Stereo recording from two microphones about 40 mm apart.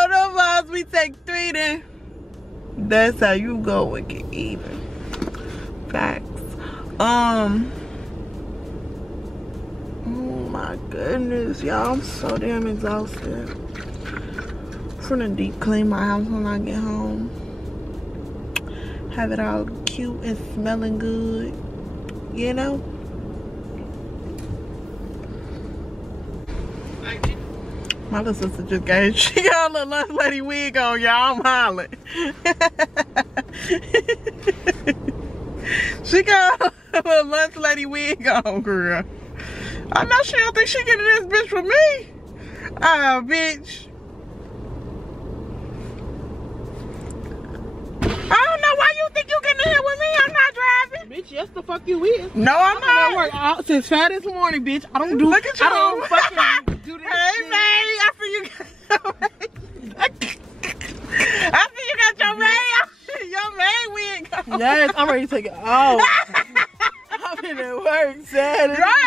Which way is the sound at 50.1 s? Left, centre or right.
Centre.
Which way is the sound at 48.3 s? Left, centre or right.
Centre.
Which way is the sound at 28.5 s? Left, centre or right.
Centre.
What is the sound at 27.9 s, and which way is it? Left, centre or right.
Vehicle, centre.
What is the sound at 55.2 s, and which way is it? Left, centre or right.
A woman's voice, centre.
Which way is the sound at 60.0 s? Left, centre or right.
Centre.